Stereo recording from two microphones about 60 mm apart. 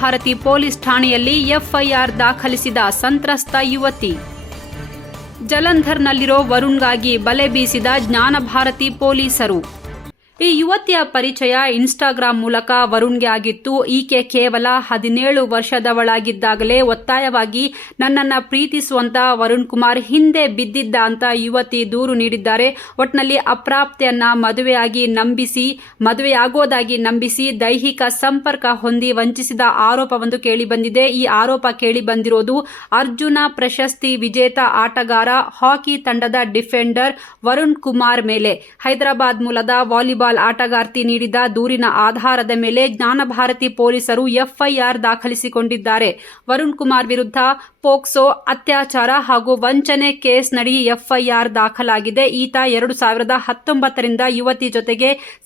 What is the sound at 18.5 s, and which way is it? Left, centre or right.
Speech, left.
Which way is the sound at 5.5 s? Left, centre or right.
Left.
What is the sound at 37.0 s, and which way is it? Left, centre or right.
Speech, left.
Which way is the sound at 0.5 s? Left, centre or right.
Left.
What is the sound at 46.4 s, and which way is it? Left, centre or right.
Speech, left.